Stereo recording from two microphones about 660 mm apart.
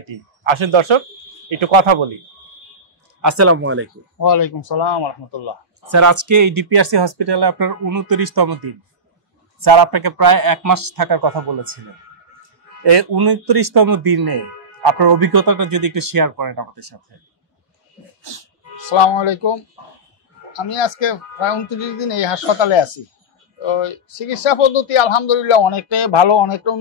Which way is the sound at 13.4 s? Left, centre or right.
Right.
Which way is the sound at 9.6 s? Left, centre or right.
Right.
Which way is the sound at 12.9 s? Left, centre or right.
Right.